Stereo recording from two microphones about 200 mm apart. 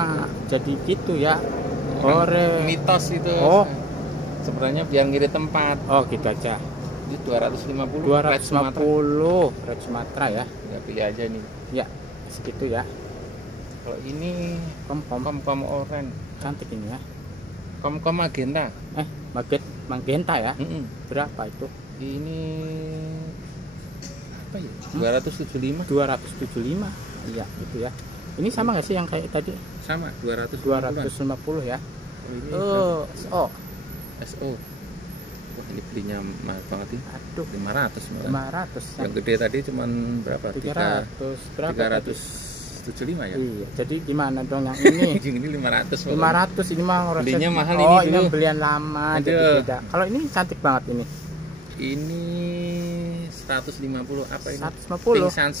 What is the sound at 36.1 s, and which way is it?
Speech, 50° right (ahead or behind).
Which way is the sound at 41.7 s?
60° right (ahead or behind).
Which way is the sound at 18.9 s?
25° right (ahead or behind).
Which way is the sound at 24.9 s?
55° right (ahead or behind).